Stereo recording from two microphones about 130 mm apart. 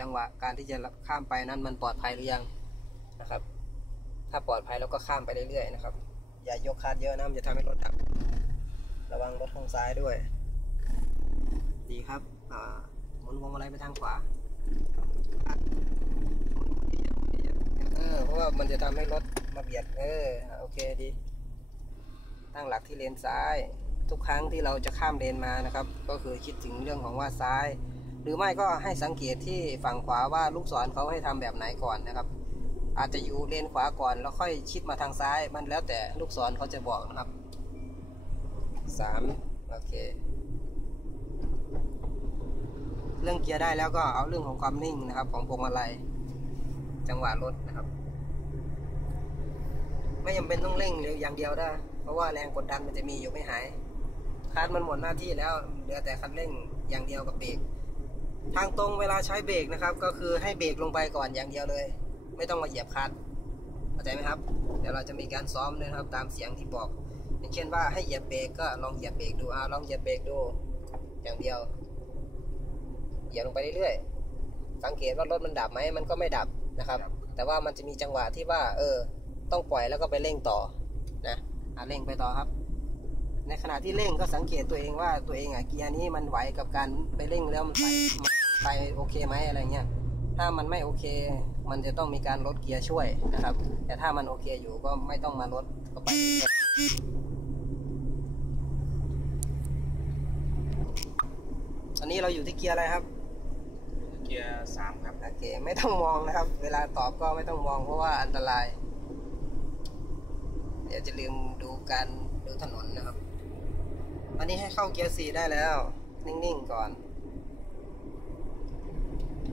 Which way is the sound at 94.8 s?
35° right (ahead or behind).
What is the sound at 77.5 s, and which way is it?
Speech, 20° left (ahead or behind).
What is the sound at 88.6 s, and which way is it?
Speech, 35° right (ahead or behind).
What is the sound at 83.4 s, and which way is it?
Speech, 20° right (ahead or behind).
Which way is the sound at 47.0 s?
5° right (ahead or behind).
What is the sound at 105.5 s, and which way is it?
Speech, 15° right (ahead or behind).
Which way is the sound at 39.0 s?
40° left (ahead or behind).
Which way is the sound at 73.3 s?
10° left (ahead or behind).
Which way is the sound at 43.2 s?
Centre (ahead or behind).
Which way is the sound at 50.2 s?
20° right (ahead or behind).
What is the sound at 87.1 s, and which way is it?
Speech, 35° right (ahead or behind).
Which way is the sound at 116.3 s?
35° right (ahead or behind).